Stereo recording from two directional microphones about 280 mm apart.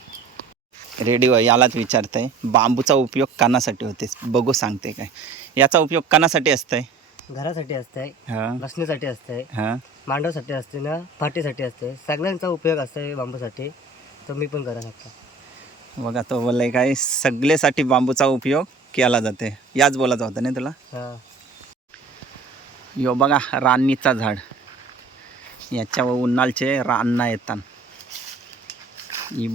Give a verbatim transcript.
Ready व्हा. यालाच विचारताय बांबूचा उपयोग कानासाठी होते, बघू सांगते काय. याचा उपयोग कानासाठी असतंय, घरासाठी असतंय, बसण्यासाठी असतंय, मांडवासाठी असते ना, फाटीसाठी असते, सगळ्यांचा उपयोग असतंय बांबूसाठी. तर मी पण करा शकता. बघा तो बोललाय काय, सगळ्यासाठी बांबूचा उपयोग केला जाते. याच बोलायचा होता नाही तुला. यो बघा रानीचा झाड, याच्यावर उन्हाळचे रान येतात.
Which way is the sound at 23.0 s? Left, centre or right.
Centre.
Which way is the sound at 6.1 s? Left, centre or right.
Centre.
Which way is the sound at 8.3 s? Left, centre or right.
Centre.